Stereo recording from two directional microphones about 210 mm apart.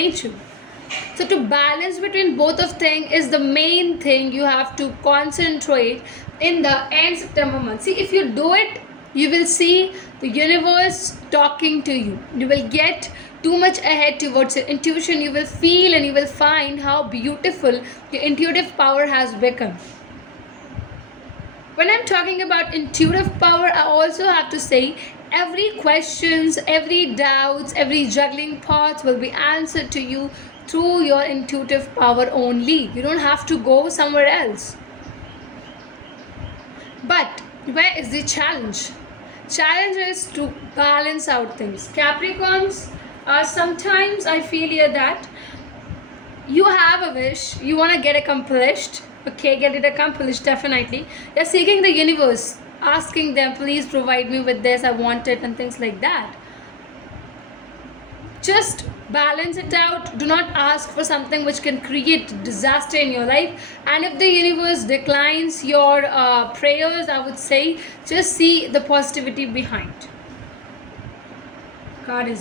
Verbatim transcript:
nature. So to balance between both of things is the main thing you have to concentrate in the end September month. See, if you do it, you will see the universe talking to you. You will get too much ahead towards your intuition. You will feel and you will find how beautiful your intuitive power has become. When I'm talking about intuitive power, I also have to say every questions, every doubts, every juggling thoughts will be answered to you through your intuitive power only. You don't have to go somewhere else. But where is the challenge? Challenge is to balance out things. Capricorns, uh, sometimes I feel here that you have a wish, you want to get accomplished. Okay, get it accomplished, definitely. You're seeking the universe, asking them, please provide me with this, I want it, and things like that. Just balance it out. Do not ask for something which can create disaster in your life. And if the universe declines your uh, prayers, I would say just see the positivity behind. God is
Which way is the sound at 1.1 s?
50° left (ahead or behind).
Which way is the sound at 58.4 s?
55° left (ahead or behind).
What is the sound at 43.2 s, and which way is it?
A woman's voice, 55° left (ahead or behind).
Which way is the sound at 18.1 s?
50° left (ahead or behind).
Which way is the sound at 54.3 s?
50° left (ahead or behind).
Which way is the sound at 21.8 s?
55° left (ahead or behind).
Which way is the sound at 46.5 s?
55° left (ahead or behind).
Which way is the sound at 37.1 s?
55° left (ahead or behind).